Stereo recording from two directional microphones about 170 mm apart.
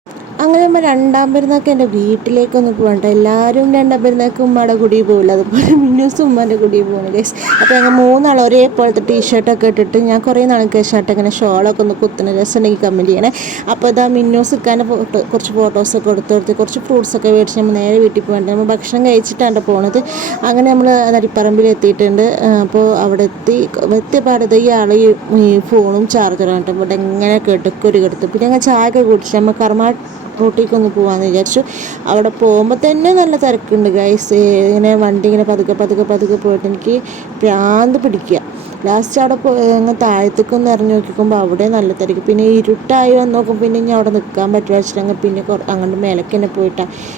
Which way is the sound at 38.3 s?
50° right (ahead or behind).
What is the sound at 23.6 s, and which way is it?
A woman's voice, 45° right (ahead or behind).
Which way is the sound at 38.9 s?
45° right (ahead or behind).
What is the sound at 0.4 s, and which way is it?
A woman's voice, 50° right (ahead or behind).